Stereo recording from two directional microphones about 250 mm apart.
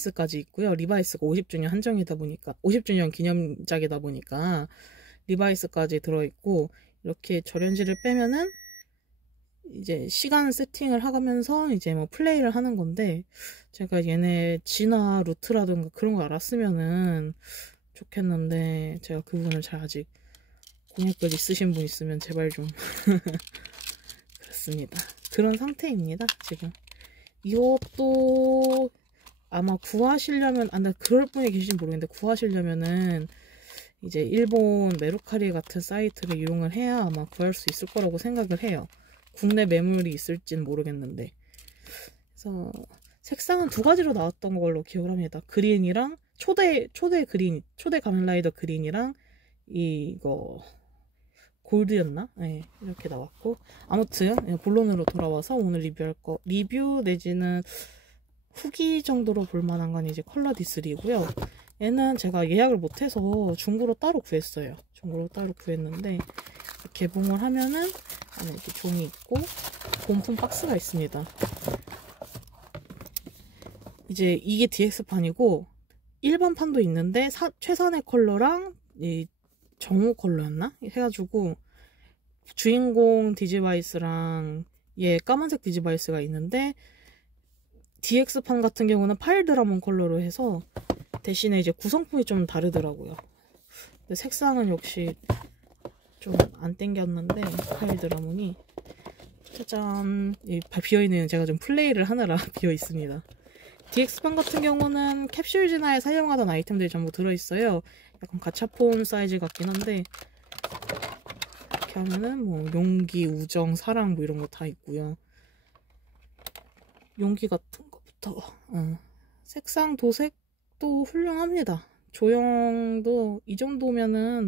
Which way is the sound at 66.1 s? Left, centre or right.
Centre.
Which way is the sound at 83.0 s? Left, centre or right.
Right.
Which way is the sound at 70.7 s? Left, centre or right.
Right.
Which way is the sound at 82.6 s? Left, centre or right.
Right.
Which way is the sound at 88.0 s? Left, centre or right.
Right.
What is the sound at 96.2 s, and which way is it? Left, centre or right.
Speech, right.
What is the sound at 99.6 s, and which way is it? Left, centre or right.
Speech, right.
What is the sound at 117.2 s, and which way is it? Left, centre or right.
Speech, right.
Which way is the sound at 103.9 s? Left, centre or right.
Right.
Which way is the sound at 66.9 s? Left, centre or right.
Right.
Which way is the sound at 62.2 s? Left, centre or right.
Right.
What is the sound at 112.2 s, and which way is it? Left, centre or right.
Speech, right.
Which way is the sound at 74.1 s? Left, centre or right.
Right.